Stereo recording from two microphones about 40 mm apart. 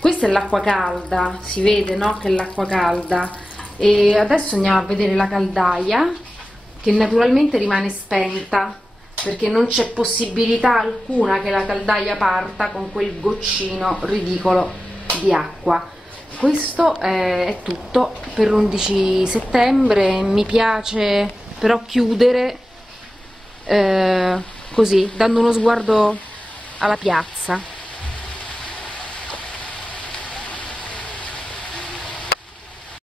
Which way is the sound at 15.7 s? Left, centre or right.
Centre.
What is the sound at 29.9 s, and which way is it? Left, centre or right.
Rain on surface, left.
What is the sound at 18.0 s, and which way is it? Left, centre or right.
Speech, centre.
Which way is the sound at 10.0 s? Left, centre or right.
Left.